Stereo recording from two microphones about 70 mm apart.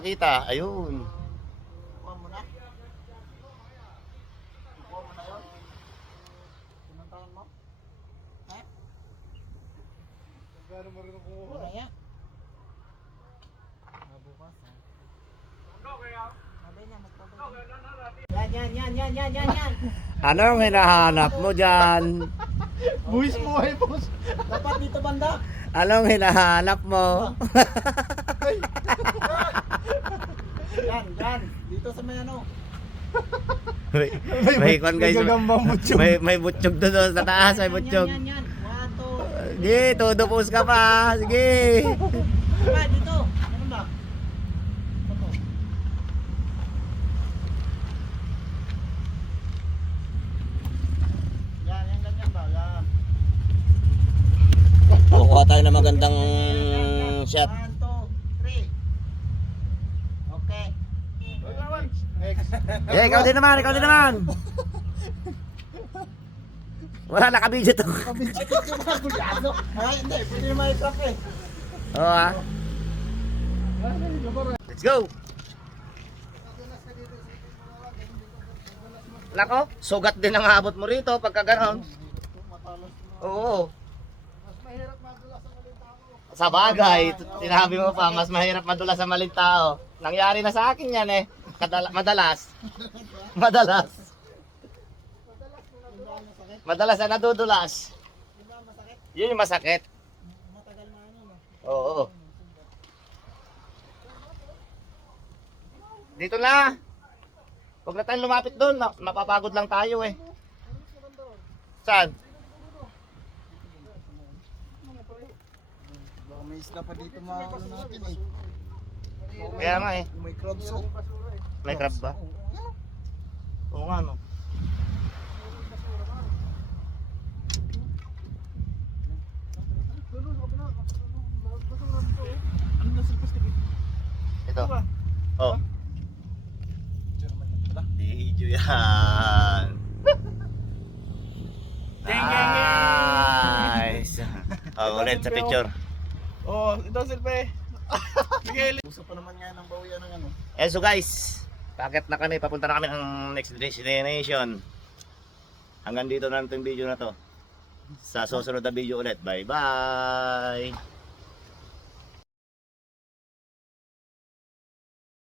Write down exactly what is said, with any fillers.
Kita, ayun. Kuha mo na. Kuha mo na yun. Pinuntahan mo? Ha? Nagano mo rin kuha? Kuha na yan. Nabukas ha. Sabi niya, magpapagod. Yan, yan, yan, yan, yan, yan, yan. Anong hinahanap mo dyan? Buwis mo ay boss. Dapat dito banda. Anong hinahanap mo? Yan, yan. Dito sa may ano. May, may, may, guys, may, may butchog doon sa taas. May butchog. Yan, yan, yan. Sige, todo pose ka pa. Sige. Diba, dito. Ano ba? Ito. Yan, yan, ganyan ba? Yan. Kukuha tayo na magandang shot. one, two, three. Okay. Next. Eh, ikaw din naman, ikaw din naman. Wala, nakabidyo to. Nakabidyo to mga gulyano. Ay, hindi, pwede naman i-trap eh. Oo ha. Let's go. Lako, sugat din ang abot mo rito pagka ganon. Oo. Mas mahirap madulas sa maling tao. Sa bagay, sinabi mo pa, mas mahirap madulas sa maling tao. Nangyari na sa akin yan eh. Kadala, madalas. Madalas. Madalas na nadudulas. Yun yung masakit. Matagal na ano. Oo. Dito na. Huwag na tayong lumapit doon. Mapapagod lang tayo eh. Saan? Baka may isla pa dito mga ano natin eh. Kaya nga eh. May crab so. May crab ba? Oo nga no. Ito. Oh. Video yan. Nice. Oh, ulit sa picture. Oh, ito silpe. Sige. Usap pa naman nga ng bawian ng ano. Eh so guys, packet na kami, papunta na kami ng next destination. Hanggang dito na itong video na to. Sa susunod na video ulit. Bye bye.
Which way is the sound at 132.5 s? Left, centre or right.
Centre.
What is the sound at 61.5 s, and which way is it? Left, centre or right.
Vehicle, left.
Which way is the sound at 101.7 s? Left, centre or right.
Centre.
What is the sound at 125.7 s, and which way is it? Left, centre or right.
Vehicle, right.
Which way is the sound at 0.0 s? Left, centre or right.
Centre.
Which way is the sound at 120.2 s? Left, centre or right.
Right.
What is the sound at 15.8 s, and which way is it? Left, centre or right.
Vehicle, centre.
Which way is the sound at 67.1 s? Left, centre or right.
Left.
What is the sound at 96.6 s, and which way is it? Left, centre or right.
A man's voice, centre.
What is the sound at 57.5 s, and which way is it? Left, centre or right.
Vehicle, centre.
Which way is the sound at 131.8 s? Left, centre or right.
Right.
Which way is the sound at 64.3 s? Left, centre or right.
Left.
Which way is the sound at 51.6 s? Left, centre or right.
Centre.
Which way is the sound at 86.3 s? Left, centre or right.
Centre.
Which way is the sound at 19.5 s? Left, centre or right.
Left.